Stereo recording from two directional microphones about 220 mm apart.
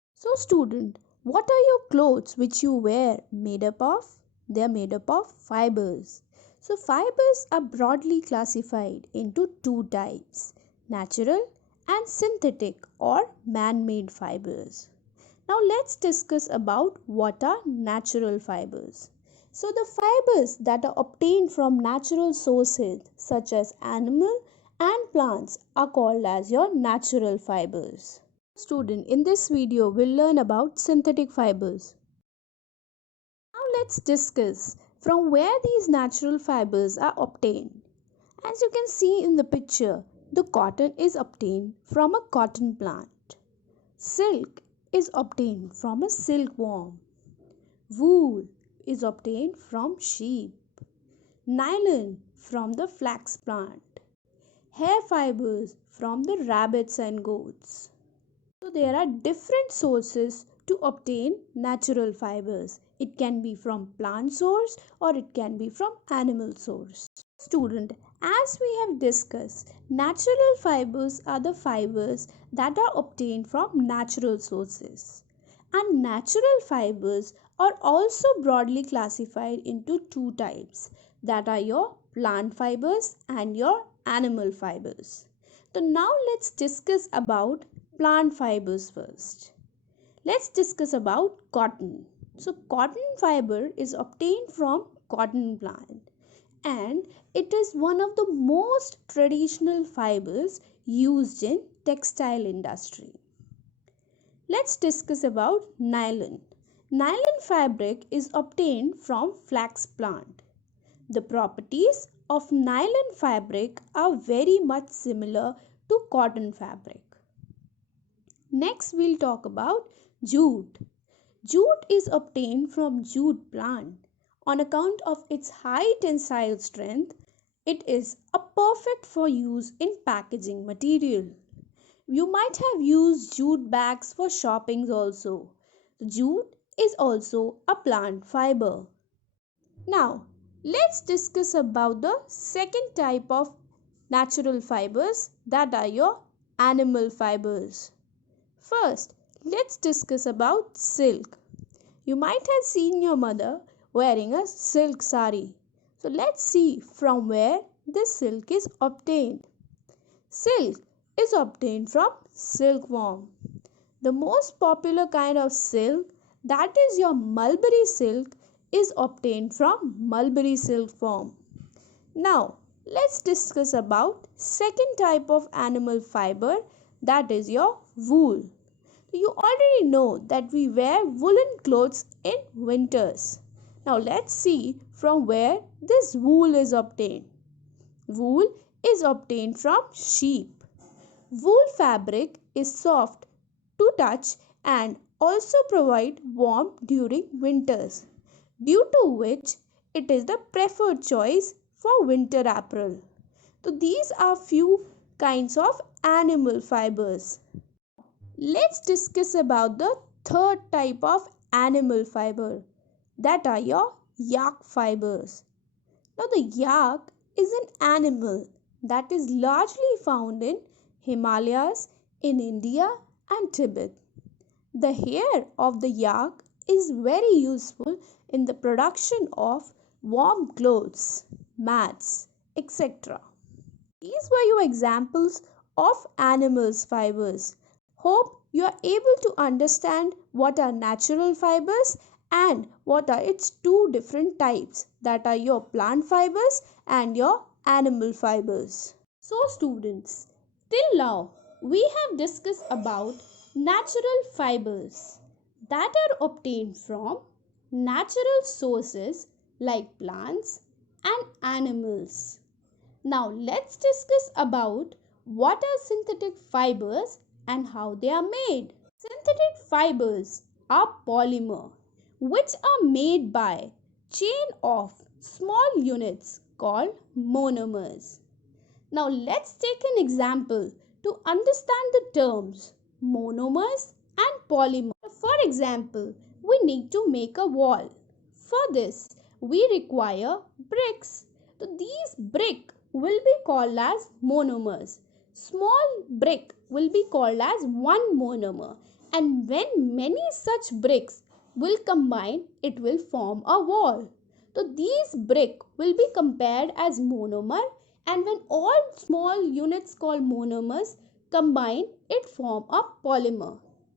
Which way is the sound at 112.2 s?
30° left (ahead or behind).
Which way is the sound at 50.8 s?
35° left (ahead or behind).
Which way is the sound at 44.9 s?
40° left (ahead or behind).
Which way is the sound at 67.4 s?
35° left (ahead or behind).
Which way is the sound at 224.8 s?
35° left (ahead or behind).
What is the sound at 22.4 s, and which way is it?
A woman's voice, 30° left (ahead or behind).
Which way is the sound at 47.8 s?
35° left (ahead or behind).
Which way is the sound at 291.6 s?
20° left (ahead or behind).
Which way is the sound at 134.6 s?
30° left (ahead or behind).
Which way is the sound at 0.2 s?
40° left (ahead or behind).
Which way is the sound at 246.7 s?
35° left (ahead or behind).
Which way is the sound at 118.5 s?
35° left (ahead or behind).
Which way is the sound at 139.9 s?
45° left (ahead or behind).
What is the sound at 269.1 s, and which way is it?
Speech, 25° left (ahead or behind).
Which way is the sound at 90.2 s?
35° left (ahead or behind).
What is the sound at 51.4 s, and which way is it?
Speech, 35° left (ahead or behind).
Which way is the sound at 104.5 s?
35° left (ahead or behind).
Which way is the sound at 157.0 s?
40° left (ahead or behind).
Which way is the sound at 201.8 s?
35° left (ahead or behind).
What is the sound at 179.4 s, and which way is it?
A woman's voice, 35° left (ahead or behind).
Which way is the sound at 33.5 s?
45° left (ahead or behind).